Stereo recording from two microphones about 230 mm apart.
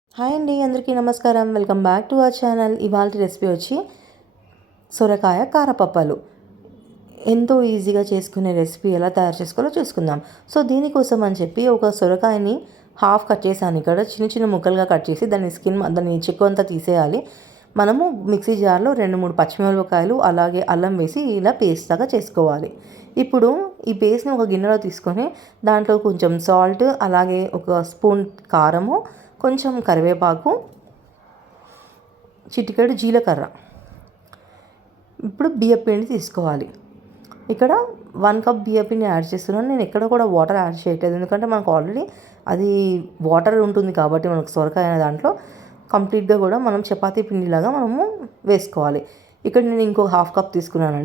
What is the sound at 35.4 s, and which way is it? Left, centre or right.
A woman's voice, centre.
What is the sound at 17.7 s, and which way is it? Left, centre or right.
A woman's voice, centre.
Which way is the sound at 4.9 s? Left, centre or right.
Centre.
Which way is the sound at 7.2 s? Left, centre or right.
Centre.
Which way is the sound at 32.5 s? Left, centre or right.
Centre.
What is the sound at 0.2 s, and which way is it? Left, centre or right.
A woman's voice, centre.